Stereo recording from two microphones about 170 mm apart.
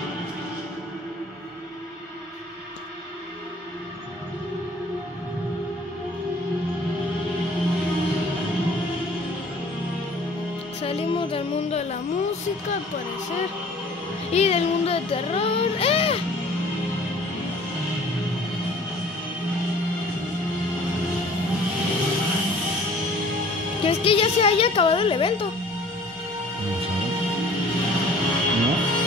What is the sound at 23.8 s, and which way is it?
A woman's voice, 30° left (ahead or behind).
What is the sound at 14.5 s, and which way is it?
Music, 35° left (ahead or behind).